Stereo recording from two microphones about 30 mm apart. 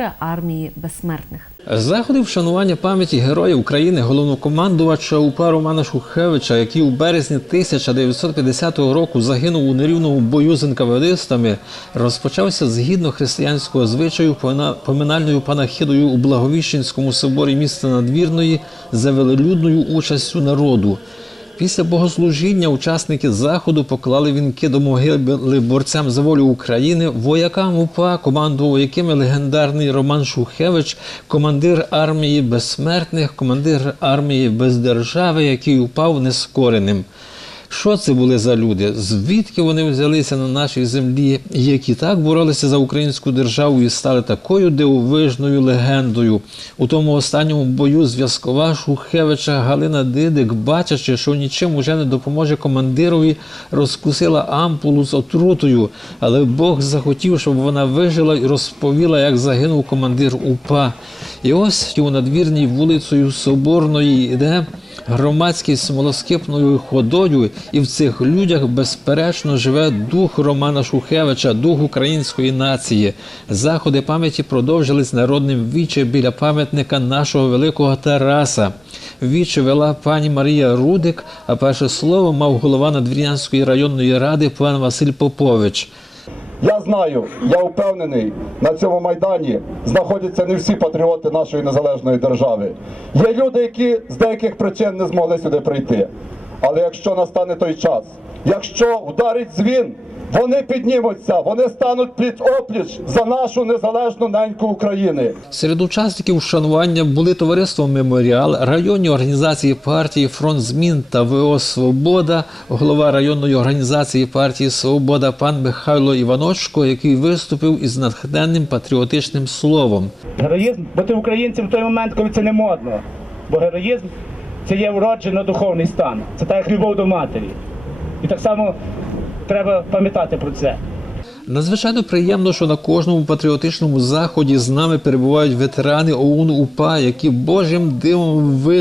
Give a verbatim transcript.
армії безсмертних. Заходи вшанування пам'яті Героя України, головнокомандувача УПА Романа Шухевича, який у березні тисяча дев'ятсот п'ятдесятого року загинув у нерівному бою з енкаведистами, розпочався згідно християнського звичаю поминальною панахидою у Благовіщенському соборі міста Надвірної за велелюдною участю народу. Після богослужіння учасники заходу поклали вінки до могили борцям за волю України, воякам УПА, командував якими легендарний Роман Шухевич, командир армії безсмертних, командир армії без держави, який упав нескореним. Що це були за люди? Звідки вони взялися на нашій землі, які так боролися за українську державу і стали такою дивовижною легендою? У тому останньому бою зв'язкова Шухевича Галина Дидик, бачачи, що нічим уже не допоможе командирові, розкусила ампулу з отрутою. Але Бог захотів, щоб вона вижила і розповіла, як загинув командир УПА. І ось у Надвірній вулицею Соборної йде громадськість смолоскипною ходою, і в цих людях безперечно живе дух Романа Шухевича, дух української нації. Заходи пам'яті продовжились народним віче біля пам'ятника нашого великого Тараса. Віче вела пані Марія Рудик, а перше слово мав голова Надвірнянської районної ради пан Василь Попович. Я знаю, я впевнений, на цьому Майдані знаходяться не всі патріоти нашої незалежної держави. Є люди, які з деяких причин не змогли сюди прийти. Але якщо настане той час, якщо вдарить дзвін, вони піднімуться, вони стануть пліч-опліч за нашу незалежну неньку України. Серед учасників вшанування були товариство «Меморіал», районні організації партії «Фронт змін» та ВО «Свобода», голова районної організації партії «Свобода» пан Михайло Іваночко, який виступив із натхненним патріотичним словом. Героїзм бути українцем в той момент, коли це не модно, бо героїзм – це є вроджено-духовний стан, це так як любов до матері. І так само треба пам'ятати про це. Надзвичайно приємно, що на кожному патріотичному заході з нами перебувають ветерани ОУН-УПА, які Божим дивом ви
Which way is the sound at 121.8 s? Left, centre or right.
Right.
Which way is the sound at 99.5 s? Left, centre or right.
Left.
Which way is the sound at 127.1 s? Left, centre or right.
Centre.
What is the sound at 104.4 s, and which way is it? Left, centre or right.
A man's voice, right.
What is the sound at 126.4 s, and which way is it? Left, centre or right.
Speech, right.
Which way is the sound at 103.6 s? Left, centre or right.
Right.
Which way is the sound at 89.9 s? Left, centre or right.
Right.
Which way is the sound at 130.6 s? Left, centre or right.
Centre.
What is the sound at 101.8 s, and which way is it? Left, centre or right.
A man's voice, right.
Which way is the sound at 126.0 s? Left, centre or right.
Right.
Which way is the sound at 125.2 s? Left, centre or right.
Centre.